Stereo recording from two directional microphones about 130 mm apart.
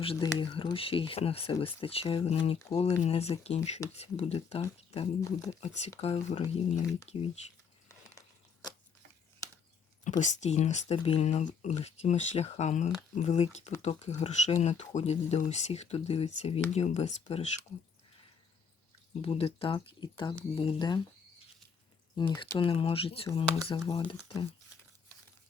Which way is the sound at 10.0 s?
70° left (ahead or behind).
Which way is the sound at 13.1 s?
60° left (ahead or behind).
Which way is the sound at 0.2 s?
30° left (ahead or behind).